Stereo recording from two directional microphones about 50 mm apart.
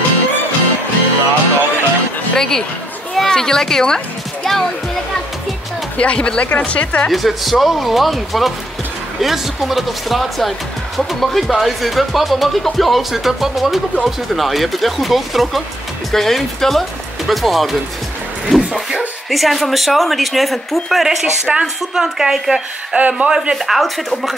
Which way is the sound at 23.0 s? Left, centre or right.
Right.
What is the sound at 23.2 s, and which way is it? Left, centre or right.
Speech, centre.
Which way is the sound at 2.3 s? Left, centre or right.
Centre.